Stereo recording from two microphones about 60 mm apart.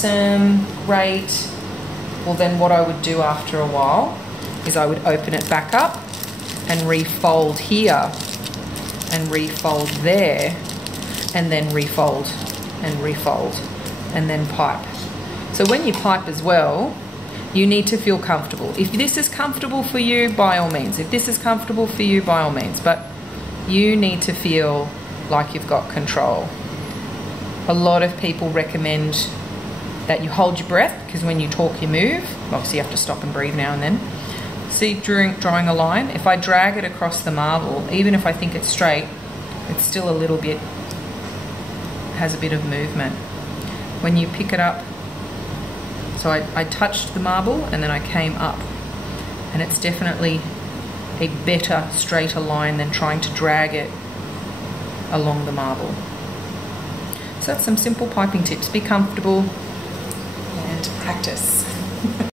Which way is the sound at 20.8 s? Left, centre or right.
Left.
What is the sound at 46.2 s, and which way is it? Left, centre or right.
Speech, left.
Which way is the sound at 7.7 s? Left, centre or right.
Centre.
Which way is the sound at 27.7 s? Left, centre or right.
Centre.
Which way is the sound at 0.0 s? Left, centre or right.
Left.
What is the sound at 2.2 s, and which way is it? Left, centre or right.
Speech, left.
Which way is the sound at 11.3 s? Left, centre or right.
Left.